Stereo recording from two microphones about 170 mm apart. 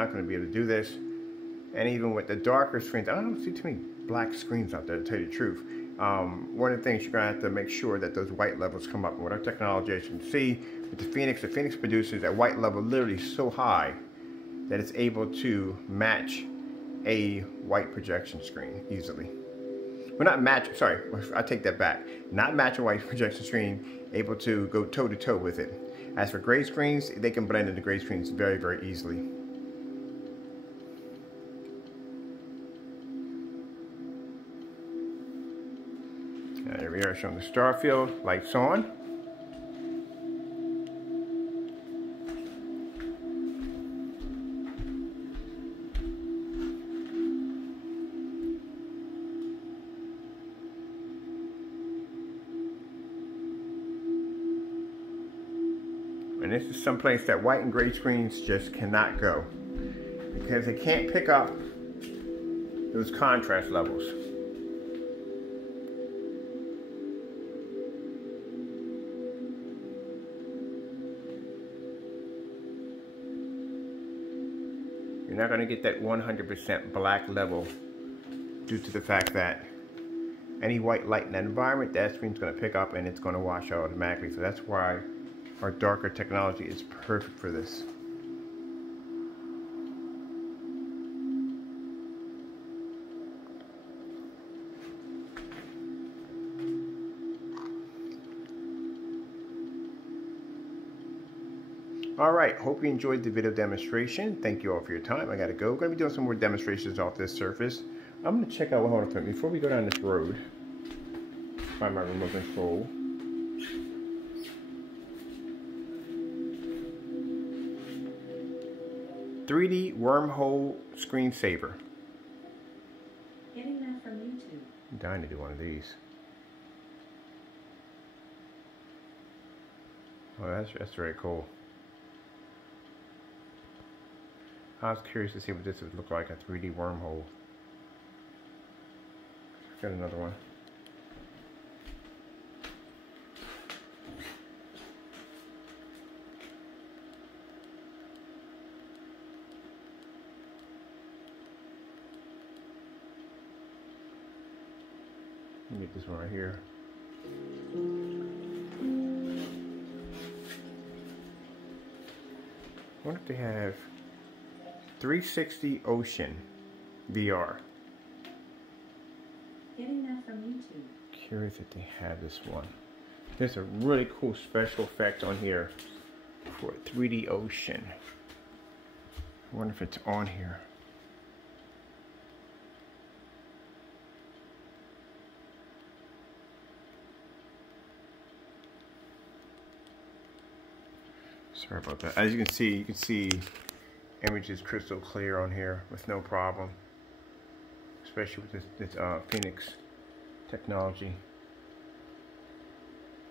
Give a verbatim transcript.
not going to be able to do this. And even with the darker screens, I don't see too many black screens out there, to tell you the truth. Um, one of the things you're going to have to make sure that those white levels come up. And with our technology, as you can see, with the Phoenix, the Phoenix produces a white level literally so high that it's able to match a white projection screen easily. Well, not match, sorry, I take that back. Not match a white projection screen, able to go toe to toe with it. As for gray screens, they can blend into gray screens very, very easily. There we are, showing the Starfield, lights on. And this is someplace that white and gray screens just cannot go, because they can't pick up those contrast levels. You're not going to get that one hundred percent black level due to the fact that any white light in that environment, that screen's going to pick up and it's going to wash out automatically. So that's why our darker technology is perfect for this. Alright, hope you enjoyed the video demonstration. Thank you all for your time. I gotta go. I'm gonna be doing some more demonstrations off this surface. I'm gonna check out, hold on a minute, before we go down this road, find my remote control. three D wormhole screensaver. Getting that from YouTube. I'm dying to do one of these. Oh, that's, that's very cool. I was curious to see what this would look like, a three D wormhole. Got another one. Let me get this one right here. I wonder if they have three sixty Ocean V R. Getting that from YouTube. Curious if they have this one. There's a really cool special effect on here for three D Ocean. I wonder if it's on here. Sorry about that. As you can see, you can see images crystal clear on here with no problem, especially with this, this uh, Phoenix technology.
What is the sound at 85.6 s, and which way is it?
Speech, centre (ahead or behind).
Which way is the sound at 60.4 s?
20° right (ahead or behind).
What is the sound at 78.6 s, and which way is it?
Speech, 5° right (ahead or behind).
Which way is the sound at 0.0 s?
Centre (ahead or behind).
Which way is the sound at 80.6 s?
Centre (ahead or behind).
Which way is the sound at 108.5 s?
20° right (ahead or behind).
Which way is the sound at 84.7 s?
15° left (ahead or behind).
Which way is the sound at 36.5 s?
Centre (ahead or behind).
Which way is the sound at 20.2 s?
5° left (ahead or behind).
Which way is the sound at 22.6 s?
5° left (ahead or behind).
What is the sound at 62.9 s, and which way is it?
Speech, 20° right (ahead or behind).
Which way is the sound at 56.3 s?
10° right (ahead or behind).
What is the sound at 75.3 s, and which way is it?
Speech, 10° right (ahead or behind).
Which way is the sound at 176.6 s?
10° right (ahead or behind).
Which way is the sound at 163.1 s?
10° right (ahead or behind).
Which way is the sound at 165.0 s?
20° right (ahead or behind).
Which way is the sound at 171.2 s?
35° right (ahead or behind).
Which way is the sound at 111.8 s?
25° right (ahead or behind).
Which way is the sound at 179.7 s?
5° right (ahead or behind).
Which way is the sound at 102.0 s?
Centre (ahead or behind).